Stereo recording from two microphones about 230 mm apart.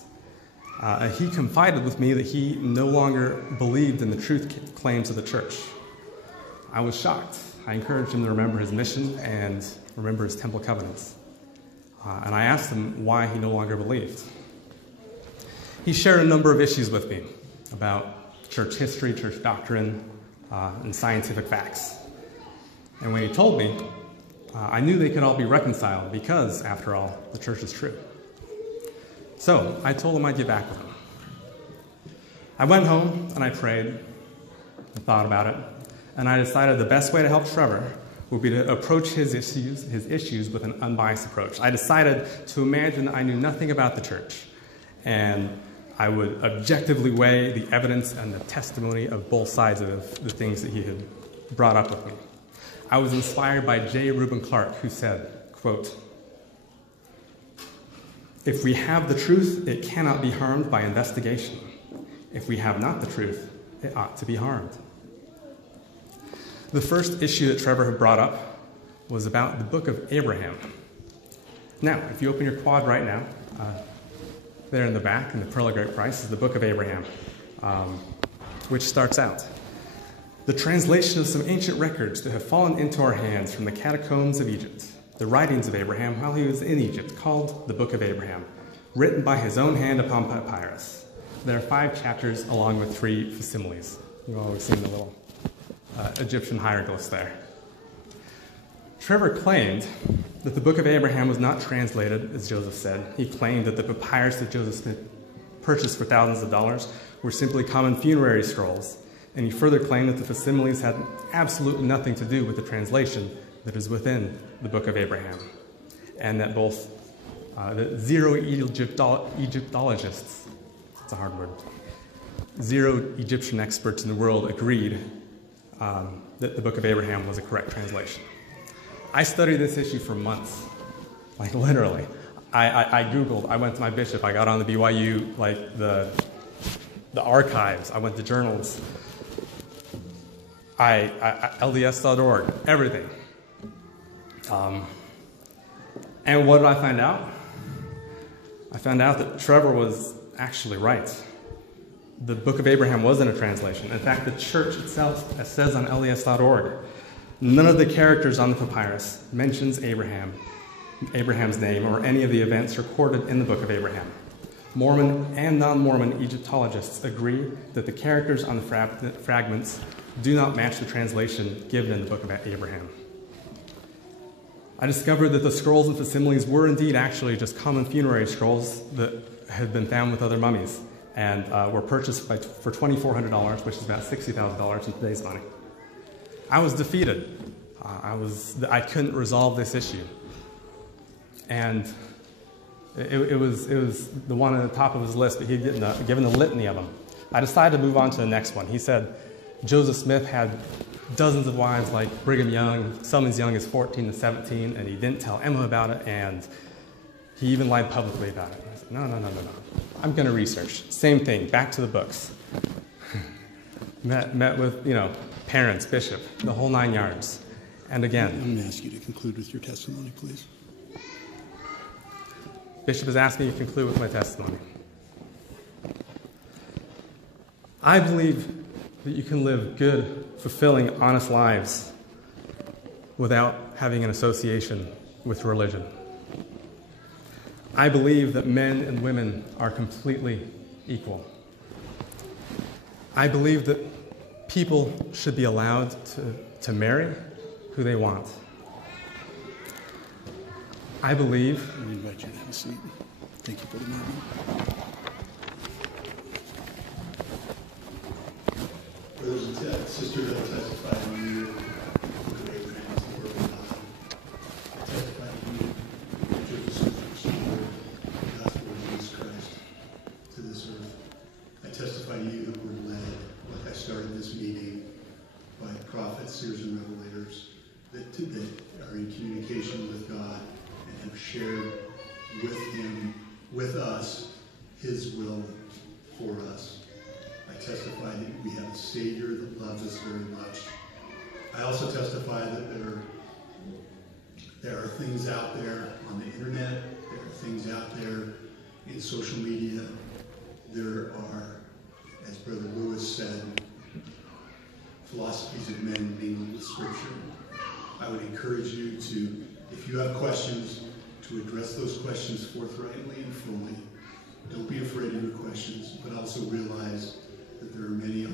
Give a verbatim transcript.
Uh, he confided with me that he no longer believed in the truth claims of the church. I was shocked. I encouraged him to remember his mission and remember his temple covenants. Uh, and I asked him why he no longer believed. He shared a number of issues with me about church history, church doctrine, uh, and scientific facts. And when he told me, uh, I knew they could all be reconciled because, after all, the church is true. So I told him I'd get back with him. I went home and I prayed and thought about it, and I decided the best way to help Trevor would be to approach his issues, his issues with an unbiased approach. I decided to imagine that I knew nothing about the church, and I would objectively weigh the evidence and the testimony of both sides of the things that he had brought up with me. I was inspired by J. Reuben Clark, who said, quote, "If we have the truth, it cannot be harmed by investigation. If we have not the truth, it ought to be harmed." The first issue that Trevor had brought up was about the book of Abraham. Now, if you open your quad right now, uh, there in the back, in the Pearl of Great Price, is the book of Abraham, um, which starts out, "The translation of some ancient records that have fallen into our hands from the catacombs of Egypt, the writings of Abraham while he was in Egypt, called the Book of Abraham, written by his own hand upon papyrus. There are five chapters along with three facsimiles." You've always seen the little uh, Egyptian hieroglyphs there. Trevor claimed that the Book of Abraham was not translated, as Joseph said. He claimed that the papyrus that Joseph Smith purchased for thousands of dollars were simply common funerary scrolls, and he further claimed that the facsimiles had absolutely nothing to do with the translation that is within the Book of Abraham, and that both uh, the zero Egyptolo- Egyptologists, it's a hard word, zero Egyptian experts in the world agreed um, that the Book of Abraham was a correct translation. I studied this issue for months, like literally. I, I, I Googled, I went to my bishop, I got on the B Y U, like the, the archives, I went to journals, I, I L D S dot org, everything. Um, and what did I find out? I found out that Trevor was actually right. The Book of Abraham wasn't a translation. In fact, the church itself, as says on L D S dot org, none of the characters on the papyrus mentions Abraham, Abraham's name, or any of the events recorded in the Book of Abraham. Mormon and non-Mormon Egyptologists agree that the characters on the fra- fragments do not match the translation given in the Book of Abraham. I discovered that the scrolls and facsimiles were indeed actually just common funerary scrolls that had been found with other mummies, and uh, were purchased by, for twenty-four hundred dollars, which is about sixty thousand dollars in today's money. I was defeated. Uh, I, was, I couldn't resolve this issue. And it, it, was, it was the one at the top of his list, but he'd given a, given a litany of them. I decided to move on to the next one. He said Joseph Smith had dozens of wives like Brigham Young, some as young as fourteen and seventeen, and he didn't tell Emma about it, and he even lied publicly about it. I said, no, no, no, no, no. I'm going to research. Same thing, back to the books. met, met with, you know, parents, bishop, the whole nine yards. And again, I'm going to ask you to conclude with your testimony, please. Bishop is asking you to conclude with my testimony. I believe that you can live good, fulfilling, honest lives without having an association with religion. I believe that men and women are completely equal. I believe that people should be allowed to, to marry who they want. I believe... I invite you to have a seat. Thank you for the moment. Brothers and sisters, sister that testified to you, the great man of the world, testified to you, that you're the sister the gospel of Jesus Christ to this earth. I testify to you that we're led, like I started this meeting, by prophets, seers, and revelators that, that are in communication with God and have shared with Him, with us, His will for us. I testify that we have a Savior that loves us very much. I also testify that there, there are things out there on the internet, there are things out there in social media, there are, as Brother Lewis said, philosophies of men mingled with Scripture. I would encourage you to, if you have questions, to address those questions forthrightly and fully. Don't be afraid of your questions, but also realize that there are many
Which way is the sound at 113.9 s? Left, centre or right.
Left.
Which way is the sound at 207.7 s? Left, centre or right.
Left.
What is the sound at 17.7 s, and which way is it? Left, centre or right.
A man's voice, left.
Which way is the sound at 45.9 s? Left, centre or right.
Left.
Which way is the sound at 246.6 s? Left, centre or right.
Left.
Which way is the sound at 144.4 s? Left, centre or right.
Left.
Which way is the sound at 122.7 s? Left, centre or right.
Left.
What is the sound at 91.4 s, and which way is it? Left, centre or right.
A man's voice, left.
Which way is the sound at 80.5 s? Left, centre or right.
Left.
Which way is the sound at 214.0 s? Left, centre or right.
Left.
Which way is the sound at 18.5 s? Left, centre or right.
Left.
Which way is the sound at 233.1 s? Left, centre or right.
Left.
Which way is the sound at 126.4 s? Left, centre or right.
Left.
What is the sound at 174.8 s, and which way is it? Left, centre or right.
A man's voice, left.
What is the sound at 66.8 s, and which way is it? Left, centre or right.
Speech, left.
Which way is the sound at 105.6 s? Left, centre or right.
Left.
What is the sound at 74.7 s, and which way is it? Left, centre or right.
Speech, left.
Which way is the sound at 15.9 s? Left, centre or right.
Left.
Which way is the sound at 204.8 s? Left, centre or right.
Left.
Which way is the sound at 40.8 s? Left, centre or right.
Left.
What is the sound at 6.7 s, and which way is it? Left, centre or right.
A man's voice, left.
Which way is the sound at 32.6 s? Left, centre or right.
Left.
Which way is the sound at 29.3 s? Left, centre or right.
Left.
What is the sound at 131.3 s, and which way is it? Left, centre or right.
A man's voice, left.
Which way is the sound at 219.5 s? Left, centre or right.
Left.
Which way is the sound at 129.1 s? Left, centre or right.
Left.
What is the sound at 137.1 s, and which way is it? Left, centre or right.
Speech, left.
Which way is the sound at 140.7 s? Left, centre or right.
Left.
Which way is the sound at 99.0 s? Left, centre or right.
Left.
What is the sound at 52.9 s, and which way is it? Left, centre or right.
Speech, left.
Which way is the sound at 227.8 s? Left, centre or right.
Left.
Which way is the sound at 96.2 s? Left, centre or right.
Left.